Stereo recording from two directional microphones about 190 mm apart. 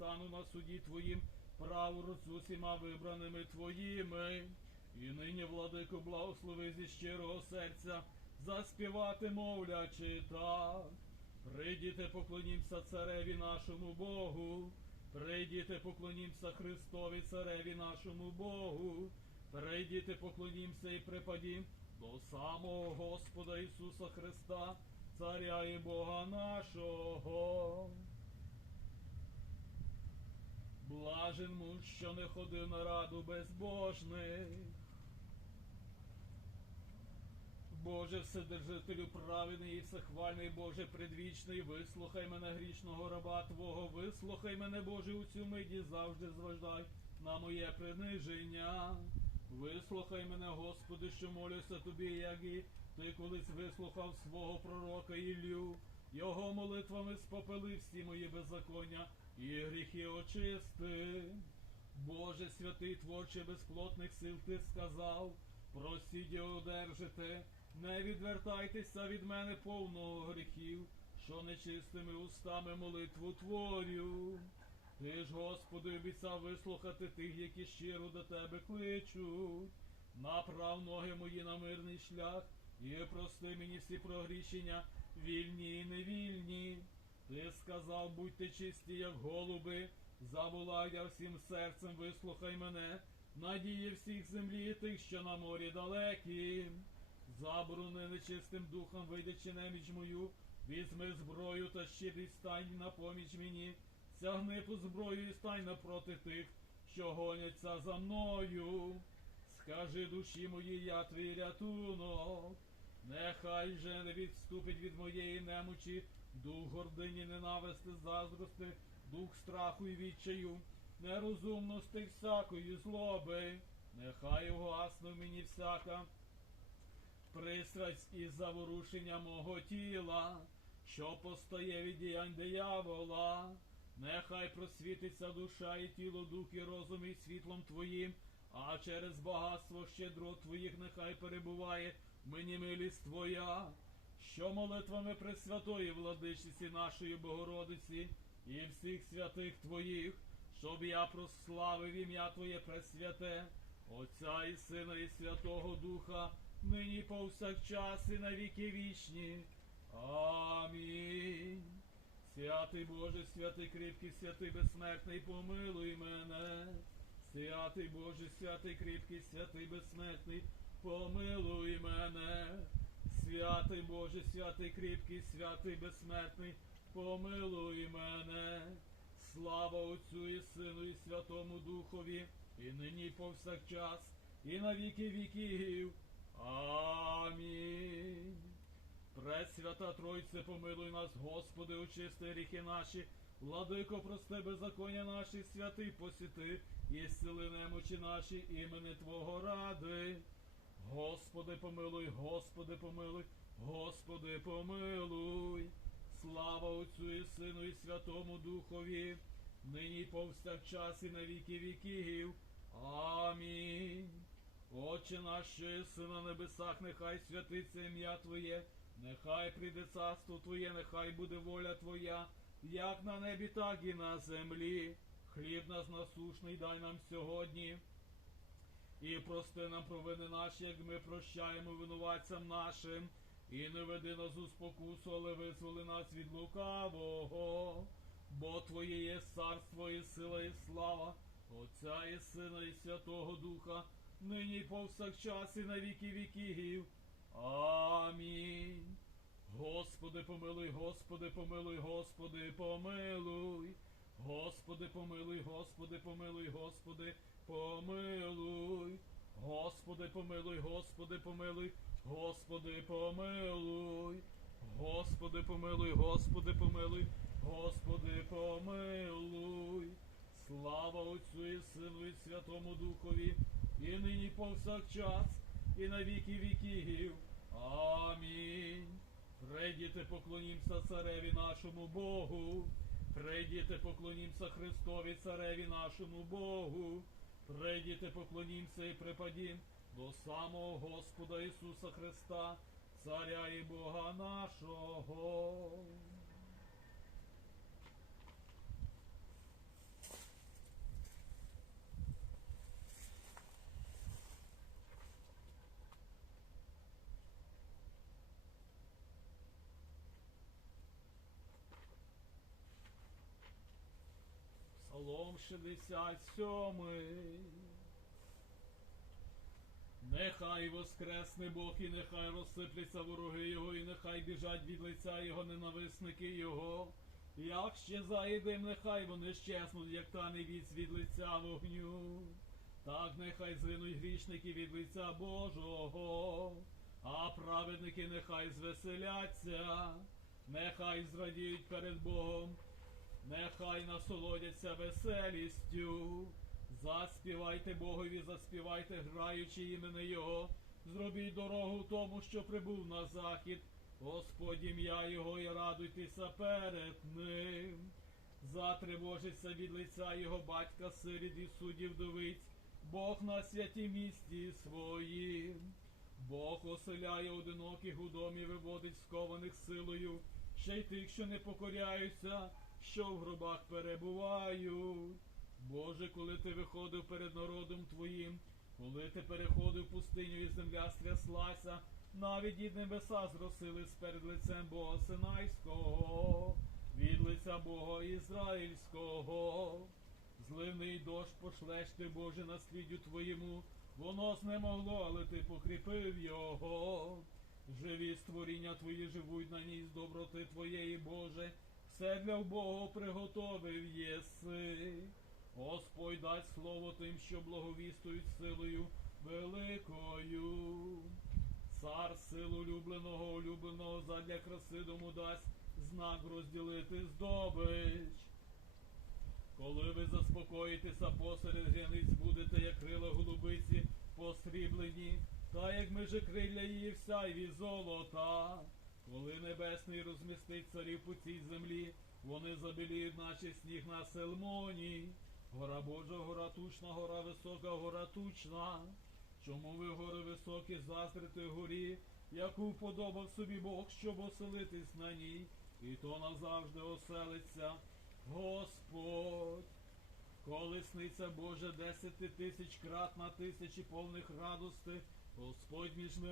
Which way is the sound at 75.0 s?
25° right (ahead or behind).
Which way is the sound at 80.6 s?
25° right (ahead or behind).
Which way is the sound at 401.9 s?
25° right (ahead or behind).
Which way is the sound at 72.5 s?
25° right (ahead or behind).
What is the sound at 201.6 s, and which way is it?
A man's voice, 25° right (ahead or behind).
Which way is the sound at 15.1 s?
25° right (ahead or behind).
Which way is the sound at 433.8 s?
25° right (ahead or behind).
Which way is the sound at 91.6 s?
25° right (ahead or behind).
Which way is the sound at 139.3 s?
25° right (ahead or behind).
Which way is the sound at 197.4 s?
30° right (ahead or behind).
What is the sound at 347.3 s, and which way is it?
A man's voice, 25° right (ahead or behind).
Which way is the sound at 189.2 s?
25° right (ahead or behind).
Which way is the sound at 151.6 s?
25° right (ahead or behind).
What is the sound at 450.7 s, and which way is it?
Speech, 25° right (ahead or behind).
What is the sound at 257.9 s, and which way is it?
Speech, 25° right (ahead or behind).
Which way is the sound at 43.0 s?
30° right (ahead or behind).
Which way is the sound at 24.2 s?
30° right (ahead or behind).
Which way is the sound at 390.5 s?
25° right (ahead or behind).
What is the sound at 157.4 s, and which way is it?
A man's voice, 30° right (ahead or behind).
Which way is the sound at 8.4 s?
30° right (ahead or behind).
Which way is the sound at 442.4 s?
25° right (ahead or behind).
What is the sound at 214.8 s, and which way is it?
A man's voice, 25° right (ahead or behind).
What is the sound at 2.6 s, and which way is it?
A man's voice, 25° right (ahead or behind).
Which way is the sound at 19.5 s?
25° right (ahead or behind).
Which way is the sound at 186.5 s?
25° right (ahead or behind).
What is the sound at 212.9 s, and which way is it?
A man's voice, 25° right (ahead or behind).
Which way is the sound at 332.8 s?
25° right (ahead or behind).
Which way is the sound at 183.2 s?
25° right (ahead or behind).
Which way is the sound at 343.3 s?
30° right (ahead or behind).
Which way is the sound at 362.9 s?
25° right (ahead or behind).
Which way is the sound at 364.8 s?
25° right (ahead or behind).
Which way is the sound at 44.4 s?
30° right (ahead or behind).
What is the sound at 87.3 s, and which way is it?
Speech, 25° right (ahead or behind).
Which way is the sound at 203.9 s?
20° right (ahead or behind).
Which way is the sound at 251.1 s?
25° right (ahead or behind).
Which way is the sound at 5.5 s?
25° right (ahead or behind).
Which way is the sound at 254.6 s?
25° right (ahead or behind).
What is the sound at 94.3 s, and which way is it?
A man's voice, 25° right (ahead or behind).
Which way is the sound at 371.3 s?
30° right (ahead or behind).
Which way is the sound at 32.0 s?
25° right (ahead or behind).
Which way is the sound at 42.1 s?
30° right (ahead or behind).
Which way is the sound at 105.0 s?
20° right (ahead or behind).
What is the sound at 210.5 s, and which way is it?
A man's voice, 25° right (ahead or behind).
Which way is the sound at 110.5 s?
25° right (ahead or behind).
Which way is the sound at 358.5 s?
25° right (ahead or behind).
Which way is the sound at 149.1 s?
25° right (ahead or behind).